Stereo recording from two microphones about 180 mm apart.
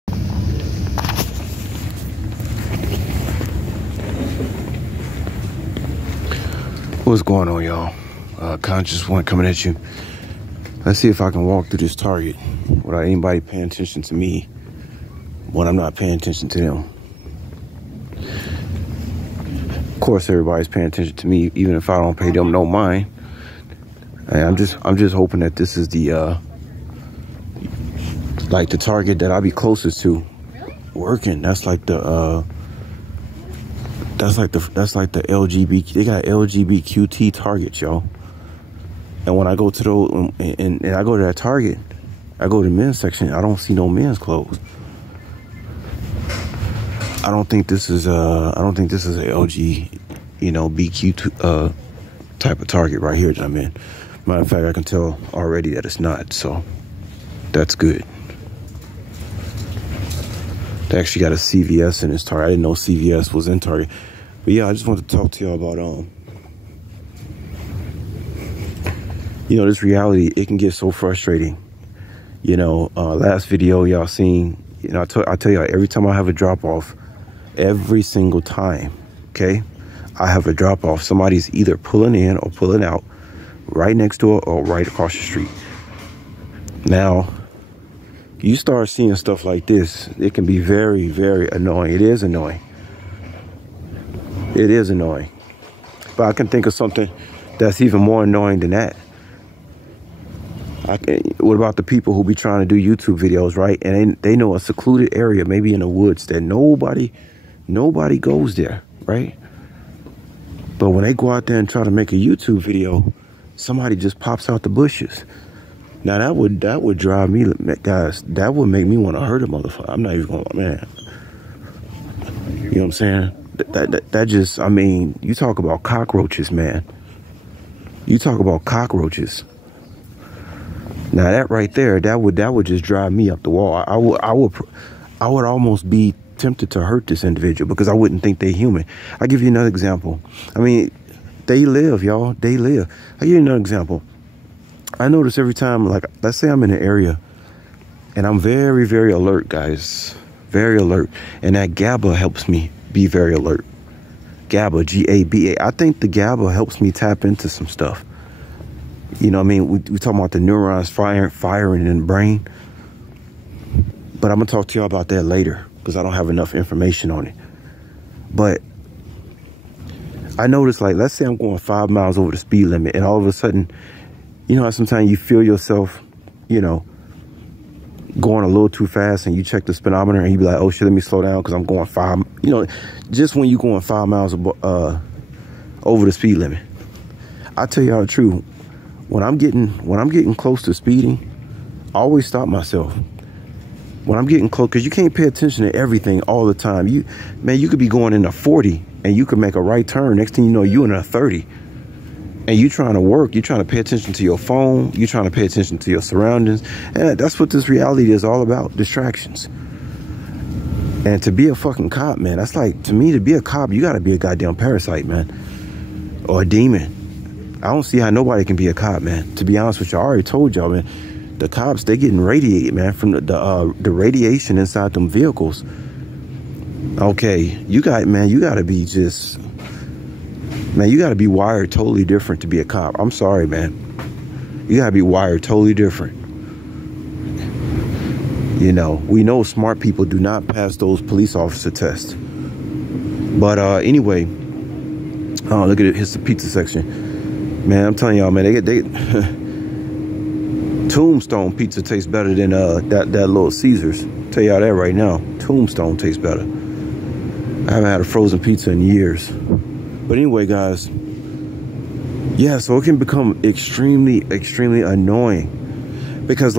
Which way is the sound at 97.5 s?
15° right (ahead or behind).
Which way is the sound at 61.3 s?
15° right (ahead or behind).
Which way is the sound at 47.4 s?
20° right (ahead or behind).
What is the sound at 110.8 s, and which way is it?
Speech, centre (ahead or behind).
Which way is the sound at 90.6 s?
30° right (ahead or behind).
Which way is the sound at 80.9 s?
5° right (ahead or behind).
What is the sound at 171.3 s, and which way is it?
Speech, 35° right (ahead or behind).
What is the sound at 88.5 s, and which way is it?
Speech, 30° right (ahead or behind).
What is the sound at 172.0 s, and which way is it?
Speech, 15° right (ahead or behind).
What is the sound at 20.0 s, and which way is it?
Speech, 20° right (ahead or behind).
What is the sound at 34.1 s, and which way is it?
Speech, 40° right (ahead or behind).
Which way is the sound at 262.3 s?
35° right (ahead or behind).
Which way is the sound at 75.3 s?
15° right (ahead or behind).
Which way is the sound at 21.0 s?
5° left (ahead or behind).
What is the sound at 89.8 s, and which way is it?
Speech, centre (ahead or behind).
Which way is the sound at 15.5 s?
35° right (ahead or behind).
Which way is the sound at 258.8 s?
15° right (ahead or behind).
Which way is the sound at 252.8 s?
25° right (ahead or behind).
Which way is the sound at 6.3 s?
30° right (ahead or behind).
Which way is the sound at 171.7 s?
25° right (ahead or behind).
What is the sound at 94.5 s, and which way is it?
Speech, 20° right (ahead or behind).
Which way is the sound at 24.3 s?
25° right (ahead or behind).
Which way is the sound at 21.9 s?
15° right (ahead or behind).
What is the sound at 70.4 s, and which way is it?
Speech, 35° right (ahead or behind).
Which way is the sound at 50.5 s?
5° left (ahead or behind).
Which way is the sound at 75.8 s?
25° right (ahead or behind).